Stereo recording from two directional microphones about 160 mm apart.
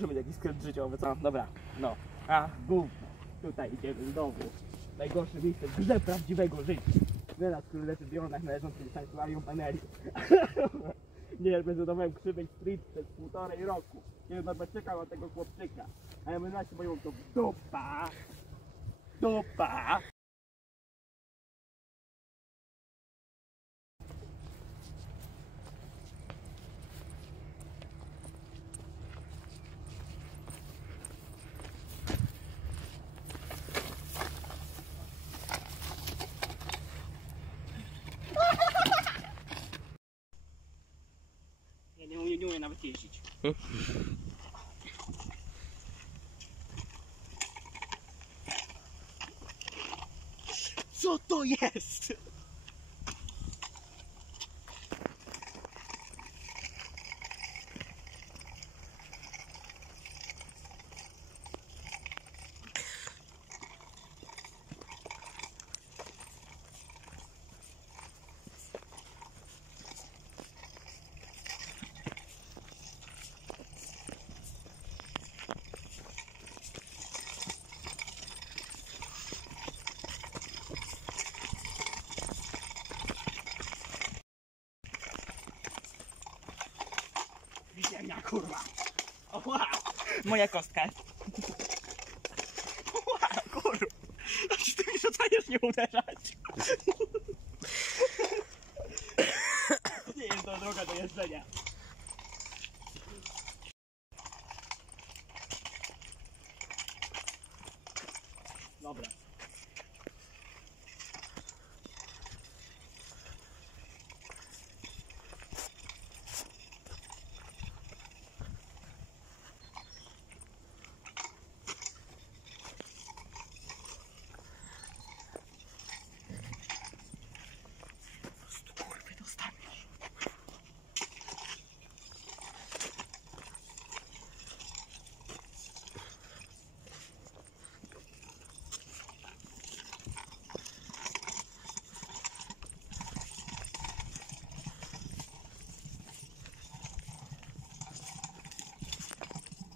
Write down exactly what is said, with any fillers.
Żeby jakiś skrypt życiowy, co? Dobra, no. A, gówno. Tutaj idziemy znowu. Najgorsze miejsce w grze prawdziwego życia. Wyraz, który leży w dionach należących do sanktuarium paneli. Nie, prezentowałem krzywej street przez półtorej roku. Kiedy nawet czekał na tego chłopczyka. A ja mówię, moją to dupa. Dupa. Nie, nie, nie umiem nawet jeździć. Hmm? Co to jest? Ziemia, kurwa! O, wow. Moja kostka! Wow, kurwa! Czy ty mi zostaniesz nie uderzać? Nie jest to droga do jeżdżenia. Dobra.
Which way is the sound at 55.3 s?
10° left (ahead or behind).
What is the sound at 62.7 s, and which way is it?
Biting, centre (ahead or behind).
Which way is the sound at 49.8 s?
10° left (ahead or behind).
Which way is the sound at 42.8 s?
30° left (ahead or behind).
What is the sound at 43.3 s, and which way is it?
Speech, 5° left (ahead or behind).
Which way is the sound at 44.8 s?
10° left (ahead or behind).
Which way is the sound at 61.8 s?
15° left (ahead or behind).